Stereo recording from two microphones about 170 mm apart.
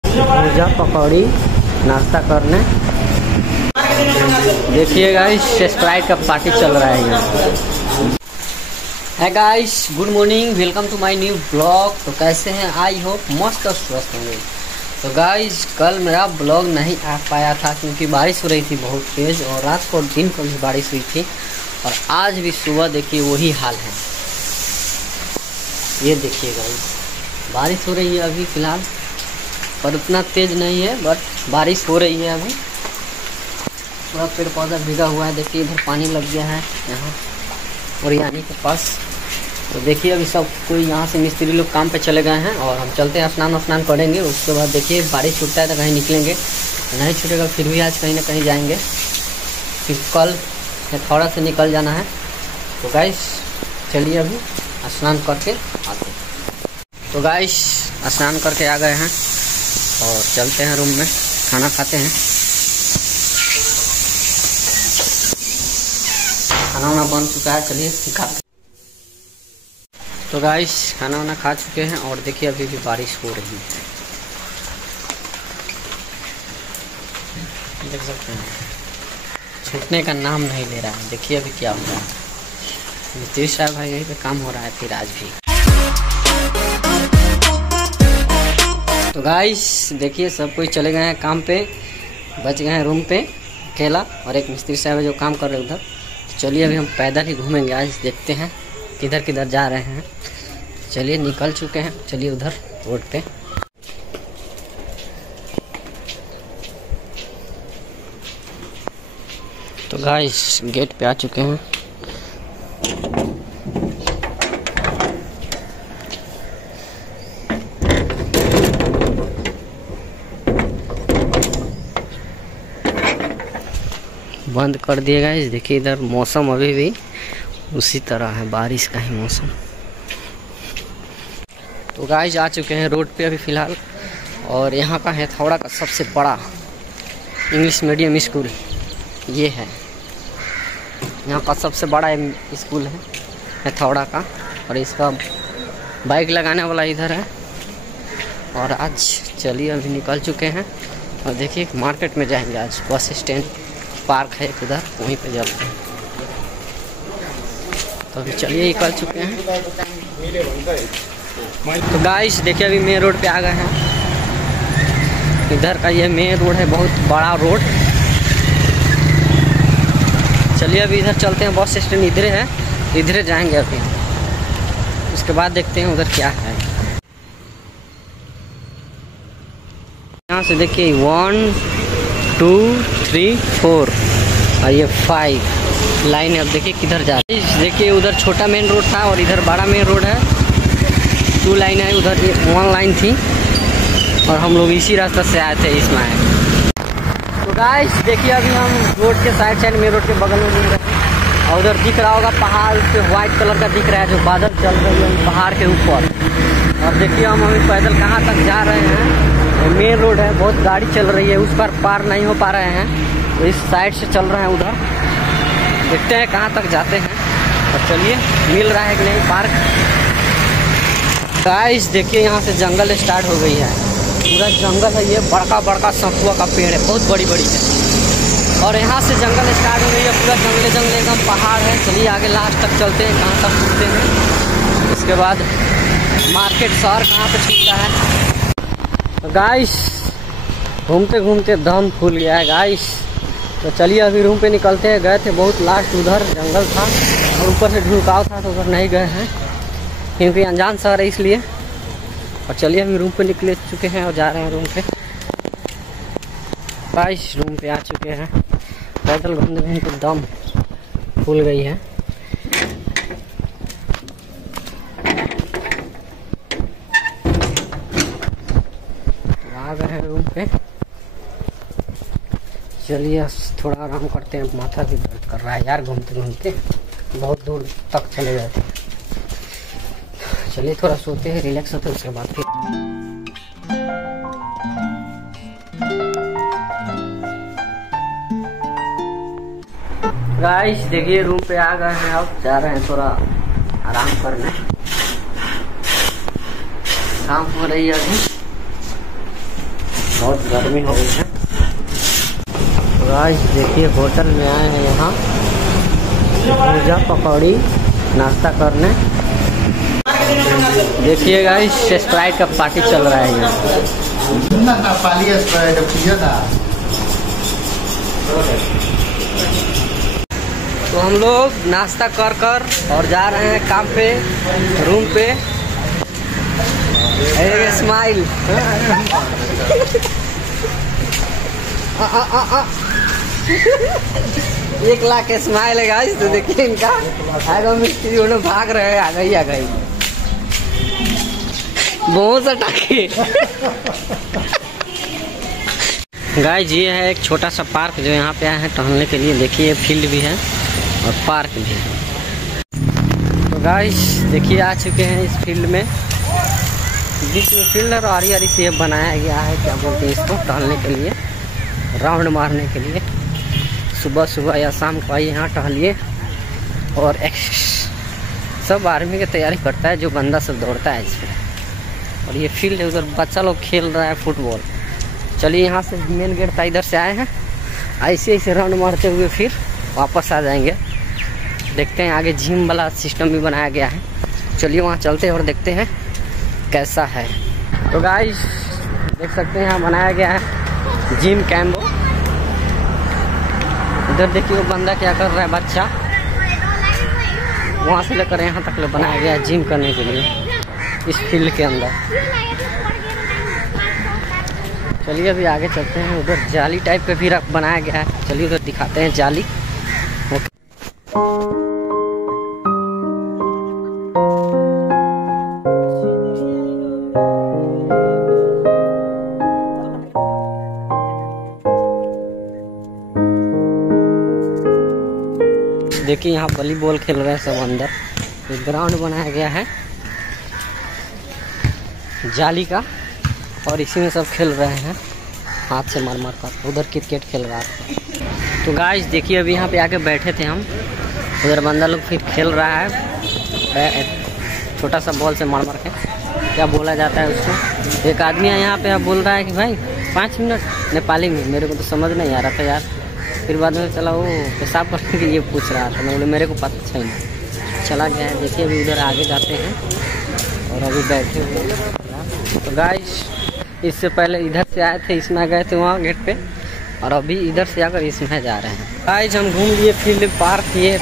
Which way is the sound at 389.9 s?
Centre (ahead or behind).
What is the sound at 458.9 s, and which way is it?
Speech, 5° right (ahead or behind).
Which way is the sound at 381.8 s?
5° left (ahead or behind).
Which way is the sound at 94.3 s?
Centre (ahead or behind).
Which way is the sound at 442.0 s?
10° left (ahead or behind).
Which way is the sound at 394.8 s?
5° right (ahead or behind).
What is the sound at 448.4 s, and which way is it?
Speech, centre (ahead or behind).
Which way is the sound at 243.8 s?
5° left (ahead or behind).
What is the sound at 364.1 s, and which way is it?
Speech, centre (ahead or behind).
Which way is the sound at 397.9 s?
10° right (ahead or behind).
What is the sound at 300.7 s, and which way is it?
Speech, 10° left (ahead or behind).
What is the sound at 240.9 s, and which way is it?
Speech, centre (ahead or behind).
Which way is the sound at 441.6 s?
15° right (ahead or behind).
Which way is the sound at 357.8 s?
5° left (ahead or behind).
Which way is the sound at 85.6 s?
Centre (ahead or behind).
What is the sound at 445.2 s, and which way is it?
Speech, centre (ahead or behind).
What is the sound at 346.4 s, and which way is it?
Speech, centre (ahead or behind).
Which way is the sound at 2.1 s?
5° right (ahead or behind).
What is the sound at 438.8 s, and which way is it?
Speech, centre (ahead or behind).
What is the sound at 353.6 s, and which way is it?
Speech, centre (ahead or behind).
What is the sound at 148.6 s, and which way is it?
Speech, 5° left (ahead or behind).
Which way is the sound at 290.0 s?
Centre (ahead or behind).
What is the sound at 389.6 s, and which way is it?
Speech, 10° right (ahead or behind).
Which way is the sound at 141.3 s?
15° right (ahead or behind).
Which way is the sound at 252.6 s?
5° left (ahead or behind).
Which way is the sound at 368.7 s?
Centre (ahead or behind).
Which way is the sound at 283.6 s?
Centre (ahead or behind).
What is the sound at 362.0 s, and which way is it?
Speech, centre (ahead or behind).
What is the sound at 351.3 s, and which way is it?
Speech, 15° right (ahead or behind).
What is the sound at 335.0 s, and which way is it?
Speech, 15° right (ahead or behind).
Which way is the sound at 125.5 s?
10° left (ahead or behind).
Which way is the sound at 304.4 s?
25° left (ahead or behind).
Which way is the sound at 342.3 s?
5° right (ahead or behind).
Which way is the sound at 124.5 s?
5° left (ahead or behind).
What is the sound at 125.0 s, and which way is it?
Speech, 20° left (ahead or behind).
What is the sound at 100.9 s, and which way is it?
Speech, 5° left (ahead or behind).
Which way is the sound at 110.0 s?
10° left (ahead or behind).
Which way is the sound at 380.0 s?
5° right (ahead or behind).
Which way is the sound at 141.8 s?
5° left (ahead or behind).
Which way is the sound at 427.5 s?
25° right (ahead or behind).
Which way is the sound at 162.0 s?
Centre (ahead or behind).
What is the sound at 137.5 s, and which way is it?
Speech, centre (ahead or behind).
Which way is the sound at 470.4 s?
Centre (ahead or behind).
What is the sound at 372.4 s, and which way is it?
Speech, centre (ahead or behind).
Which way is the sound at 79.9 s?
Centre (ahead or behind).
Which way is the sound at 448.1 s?
10° left (ahead or behind).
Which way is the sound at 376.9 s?
5° left (ahead or behind).